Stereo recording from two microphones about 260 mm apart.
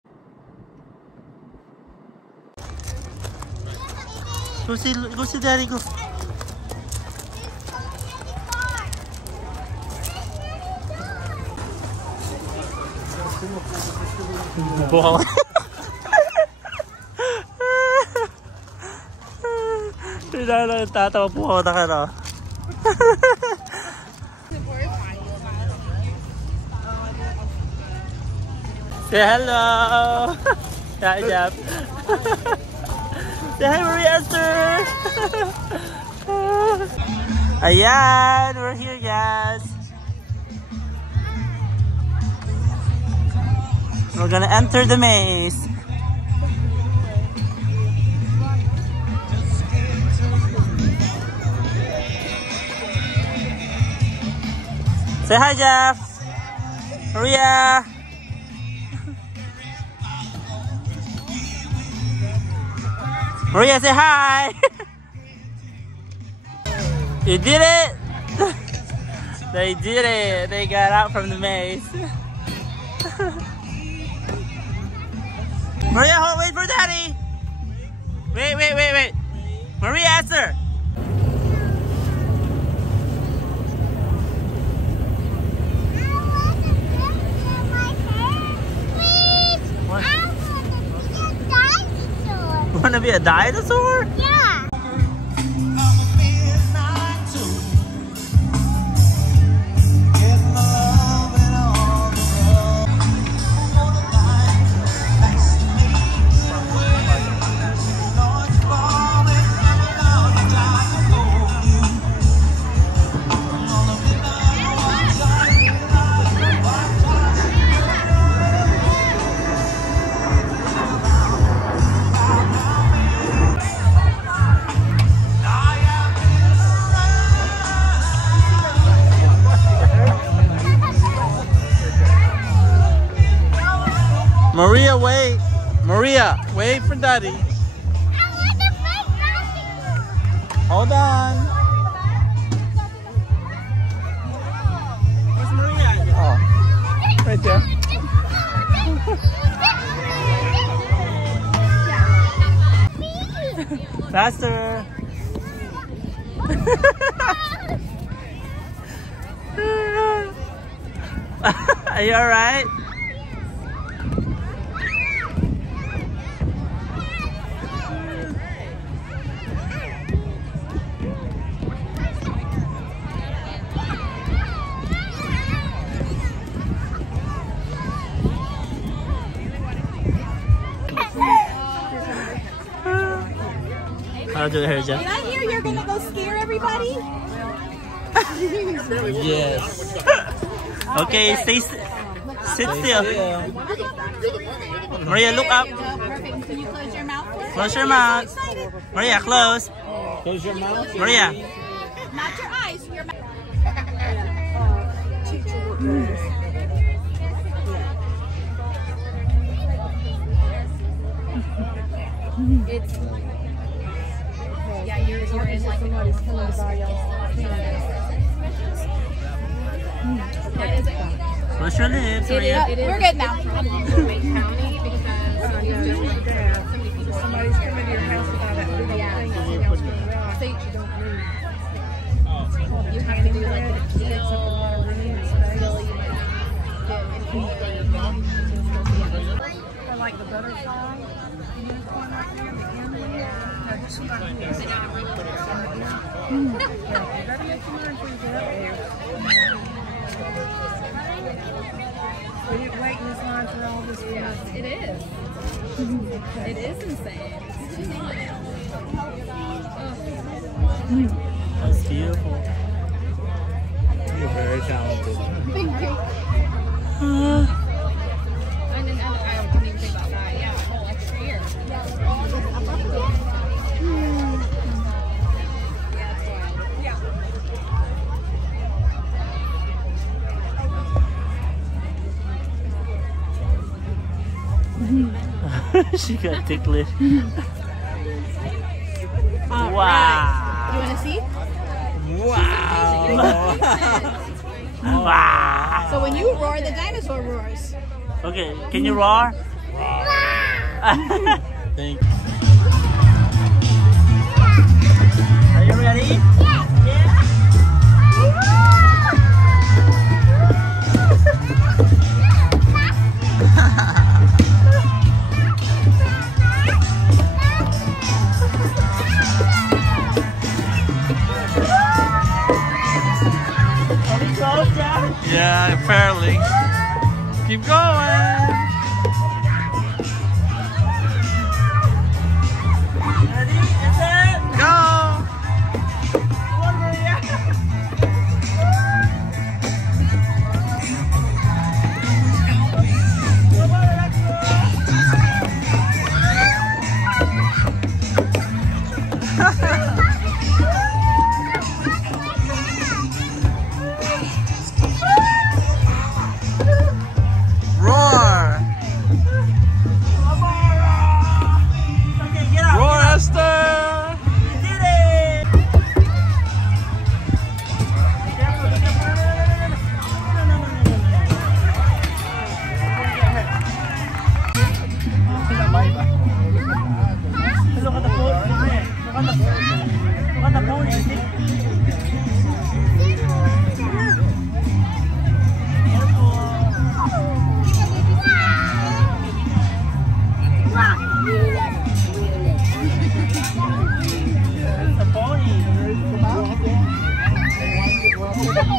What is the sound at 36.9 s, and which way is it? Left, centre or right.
Music, right.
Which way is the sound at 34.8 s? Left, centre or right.
Centre.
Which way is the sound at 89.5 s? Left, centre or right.
Centre.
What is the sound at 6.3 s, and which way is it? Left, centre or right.
Clip-clop, centre.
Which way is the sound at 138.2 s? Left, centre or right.
Centre.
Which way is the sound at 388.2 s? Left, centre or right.
Centre.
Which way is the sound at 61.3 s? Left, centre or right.
Right.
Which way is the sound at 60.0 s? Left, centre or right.
Right.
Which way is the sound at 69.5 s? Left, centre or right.
Centre.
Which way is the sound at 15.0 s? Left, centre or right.
Centre.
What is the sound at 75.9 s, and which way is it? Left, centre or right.
Speech, centre.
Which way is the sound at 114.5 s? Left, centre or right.
Right.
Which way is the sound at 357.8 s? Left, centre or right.
Centre.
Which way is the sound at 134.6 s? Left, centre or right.
Centre.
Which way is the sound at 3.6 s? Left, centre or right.
Centre.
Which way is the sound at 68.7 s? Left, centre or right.
Right.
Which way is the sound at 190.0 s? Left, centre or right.
Centre.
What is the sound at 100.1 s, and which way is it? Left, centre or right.
Music, centre.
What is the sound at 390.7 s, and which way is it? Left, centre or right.
Music, centre.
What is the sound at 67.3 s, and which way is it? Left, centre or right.
A man's voice, centre.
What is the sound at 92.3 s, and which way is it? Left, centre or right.
Vehicle, centre.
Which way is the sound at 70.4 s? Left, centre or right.
Centre.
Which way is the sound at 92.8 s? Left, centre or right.
Centre.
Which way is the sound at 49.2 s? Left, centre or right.
Right.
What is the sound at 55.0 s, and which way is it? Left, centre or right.
Speech, centre.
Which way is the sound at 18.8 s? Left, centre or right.
Centre.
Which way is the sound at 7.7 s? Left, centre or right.
Centre.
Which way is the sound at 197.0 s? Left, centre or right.
Centre.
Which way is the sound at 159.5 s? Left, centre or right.
Centre.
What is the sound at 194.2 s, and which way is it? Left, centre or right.
Speech, right.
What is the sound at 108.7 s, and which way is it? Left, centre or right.
Music, centre.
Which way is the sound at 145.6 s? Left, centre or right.
Right.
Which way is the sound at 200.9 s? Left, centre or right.
Centre.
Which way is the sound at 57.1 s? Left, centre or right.
Centre.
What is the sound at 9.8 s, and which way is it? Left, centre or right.
Children playing, centre.